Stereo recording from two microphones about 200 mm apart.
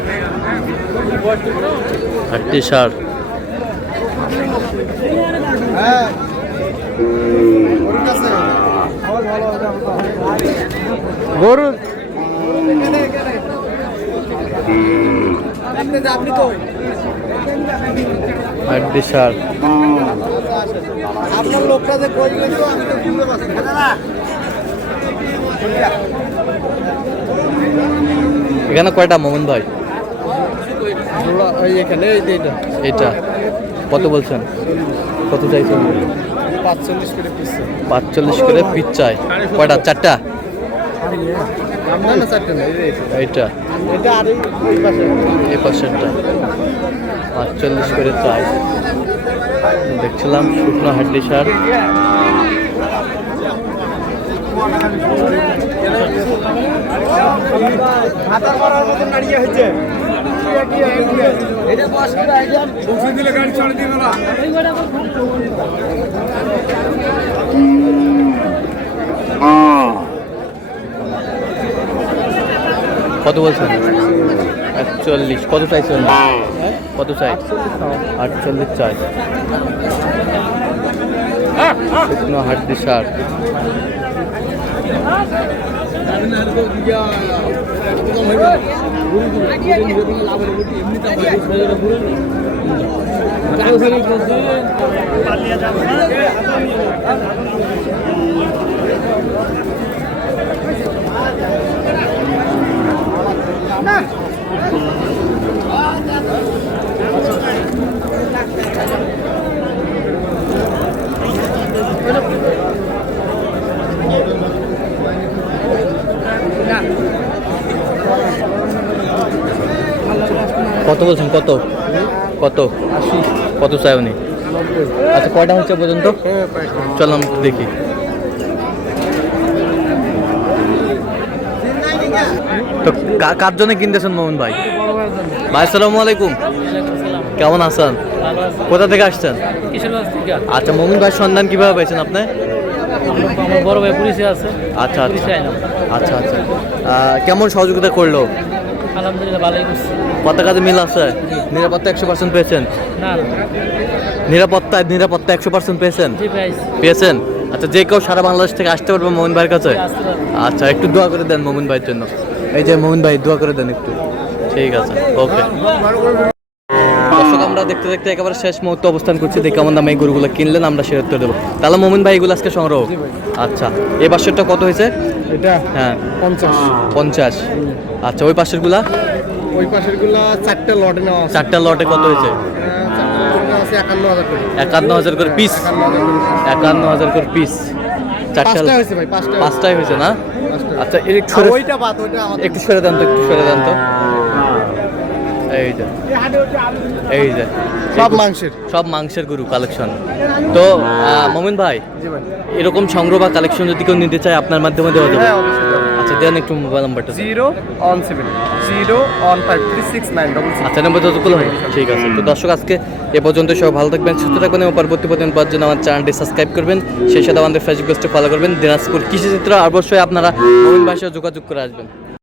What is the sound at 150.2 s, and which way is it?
A man's voice, 10° left (ahead or behind).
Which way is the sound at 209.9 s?
5° right (ahead or behind).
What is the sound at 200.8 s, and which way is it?
Speech, 20° right (ahead or behind).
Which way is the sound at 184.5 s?
Centre (ahead or behind).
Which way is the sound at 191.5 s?
5° left (ahead or behind).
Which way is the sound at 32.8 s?
Centre (ahead or behind).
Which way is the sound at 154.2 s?
5° left (ahead or behind).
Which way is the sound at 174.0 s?
5° right (ahead or behind).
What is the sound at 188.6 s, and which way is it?
A man's voice, 50° left (ahead or behind).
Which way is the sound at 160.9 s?
15° left (ahead or behind).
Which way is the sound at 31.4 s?
55° left (ahead or behind).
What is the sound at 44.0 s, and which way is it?
Speech, 35° left (ahead or behind).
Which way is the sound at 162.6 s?
15° right (ahead or behind).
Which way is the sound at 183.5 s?
55° left (ahead or behind).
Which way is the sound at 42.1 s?
55° left (ahead or behind).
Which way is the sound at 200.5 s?
5° right (ahead or behind).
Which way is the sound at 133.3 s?
15° right (ahead or behind).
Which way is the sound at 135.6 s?
5° left (ahead or behind).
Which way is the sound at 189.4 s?
5° right (ahead or behind).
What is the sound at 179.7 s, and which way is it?
A man's voice, 55° left (ahead or behind).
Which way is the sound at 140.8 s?
20° left (ahead or behind).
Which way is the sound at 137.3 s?
5° left (ahead or behind).